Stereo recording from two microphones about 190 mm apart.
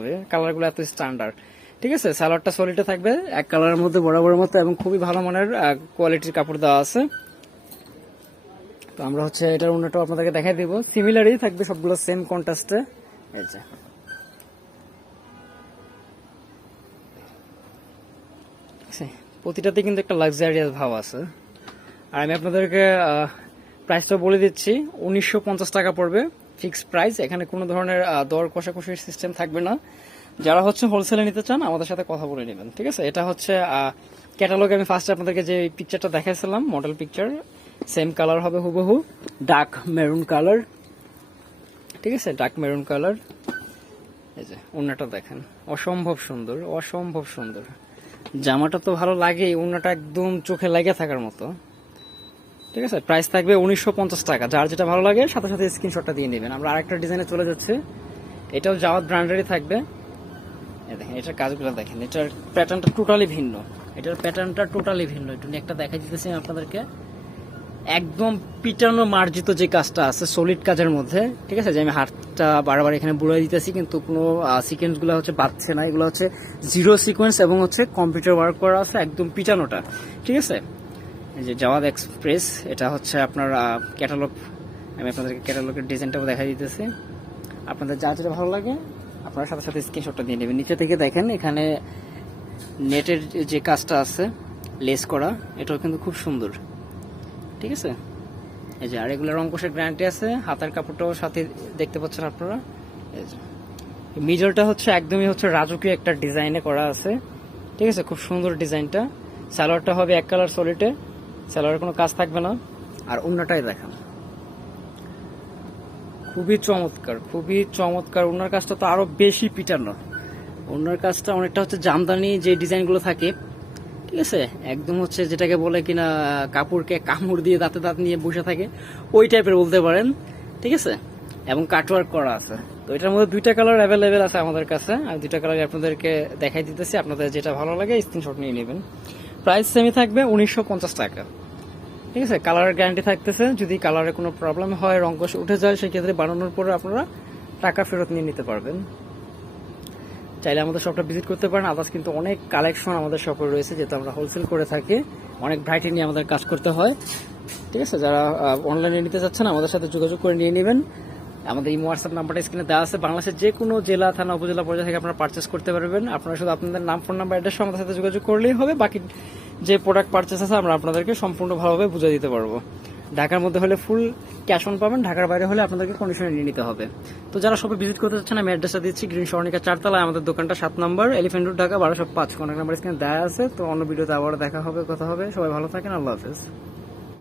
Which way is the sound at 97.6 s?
Centre (ahead or behind).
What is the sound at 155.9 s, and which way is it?
Speech, 30° left (ahead or behind).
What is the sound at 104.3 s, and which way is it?
Speech, centre (ahead or behind).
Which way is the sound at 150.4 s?
10° left (ahead or behind).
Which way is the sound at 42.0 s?
Centre (ahead or behind).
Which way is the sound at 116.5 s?
10° left (ahead or behind).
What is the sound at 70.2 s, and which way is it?
Speech, centre (ahead or behind).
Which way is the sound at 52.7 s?
Centre (ahead or behind).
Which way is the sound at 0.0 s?
10° left (ahead or behind).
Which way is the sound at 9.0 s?
15° left (ahead or behind).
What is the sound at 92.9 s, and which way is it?
Speech, centre (ahead or behind).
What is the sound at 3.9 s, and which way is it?
Speech, 15° left (ahead or behind).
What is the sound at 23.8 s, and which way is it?
Speech, 10° left (ahead or behind).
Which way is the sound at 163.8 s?
10° left (ahead or behind).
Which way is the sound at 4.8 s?
Centre (ahead or behind).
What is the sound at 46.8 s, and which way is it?
Speech, 5° left (ahead or behind).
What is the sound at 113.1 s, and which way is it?
Speech, 15° left (ahead or behind).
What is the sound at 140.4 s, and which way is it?
Speech, 5° left (ahead or behind).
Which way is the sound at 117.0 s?
10° left (ahead or behind).